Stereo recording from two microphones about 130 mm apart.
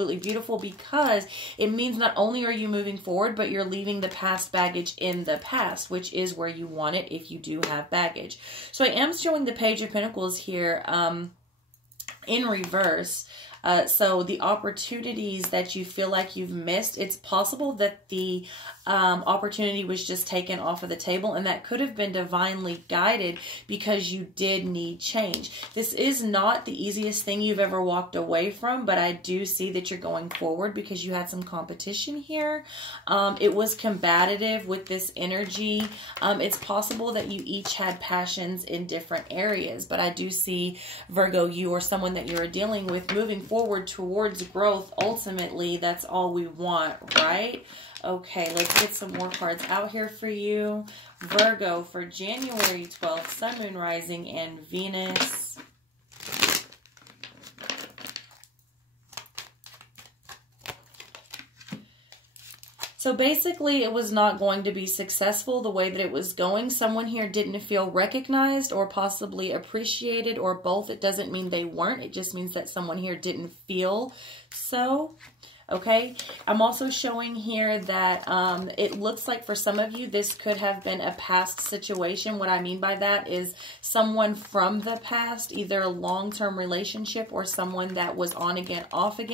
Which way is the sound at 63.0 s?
40° right (ahead or behind).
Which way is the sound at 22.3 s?
40° right (ahead or behind).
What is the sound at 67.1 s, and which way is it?
Speech, 40° right (ahead or behind).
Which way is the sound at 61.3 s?
25° right (ahead or behind).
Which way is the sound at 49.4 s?
40° right (ahead or behind).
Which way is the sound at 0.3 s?
35° right (ahead or behind).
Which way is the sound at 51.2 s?
30° right (ahead or behind).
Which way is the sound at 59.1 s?
20° right (ahead or behind).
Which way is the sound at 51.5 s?
45° right (ahead or behind).